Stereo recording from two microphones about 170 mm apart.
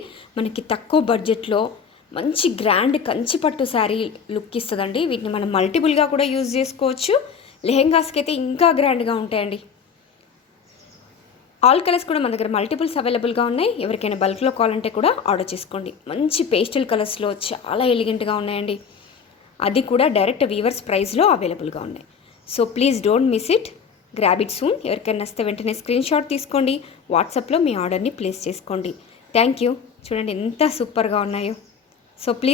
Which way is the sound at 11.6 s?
35° left (ahead or behind).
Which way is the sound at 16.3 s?
35° left (ahead or behind).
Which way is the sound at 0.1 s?
30° left (ahead or behind).